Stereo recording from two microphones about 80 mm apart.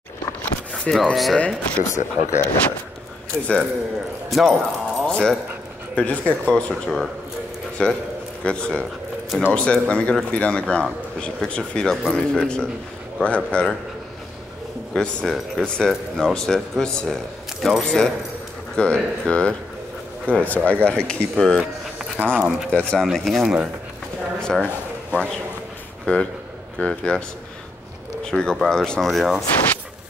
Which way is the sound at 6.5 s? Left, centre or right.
Centre.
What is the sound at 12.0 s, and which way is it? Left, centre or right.
Speech, centre.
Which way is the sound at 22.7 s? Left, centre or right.
Centre.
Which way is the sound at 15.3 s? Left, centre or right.
Centre.